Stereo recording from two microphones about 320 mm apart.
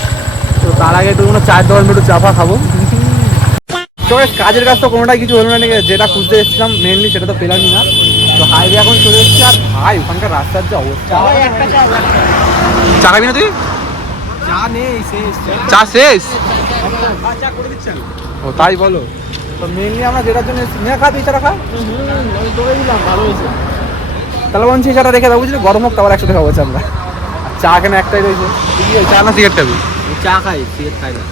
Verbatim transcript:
তো তার আগে একটু কোনো চায়ের দোকান একটু চা ফা খাবো। তো কাজের কাজ তো কোনোটাই কিছু হলো না, যেটা খুঁজতে এসেছিলাম মেনলি সেটা তো পেলামই না। তো হাইওয়ে এখন চলে এসেছি। আর ভাই ওখানকার রাস্তার যে অবস্থা, চা খাবি না তুই? চা নেই, চা শেষ। ও তাই বলো। তো মেনলি আমরা যেটার জন্য নিয়ে খা, তুই চাটা খা। তোকে দিলাম, ভালো হয়েছে। তাহলে বলছি চাটা রেখে দেবো, বুঝলি? গরম হোক তারপর একসাথে খাবো আমরা। চা কেন একটাই রয়েছে। চা না সিগারেট খাবি? চা খাই, সিগারেট খাই না।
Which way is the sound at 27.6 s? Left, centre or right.
Centre.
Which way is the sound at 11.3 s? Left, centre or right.
Left.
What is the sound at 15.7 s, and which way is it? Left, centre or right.
Speech, centre.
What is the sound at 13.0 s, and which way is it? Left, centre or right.
Speech, centre.